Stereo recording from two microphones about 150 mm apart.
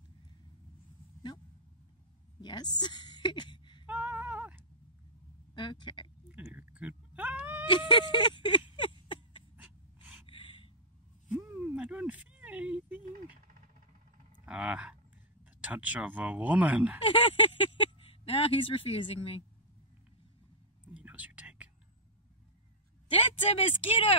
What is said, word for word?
Nope. Yes? Ah. Okay. You're good. Ah. mm, I don't feel anything. Ah, the touch of a woman. No, he's refusing me. He knows you're taken. It's a mosquito!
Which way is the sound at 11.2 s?
10° right (ahead or behind).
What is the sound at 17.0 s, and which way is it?
Speech, 35° left (ahead or behind).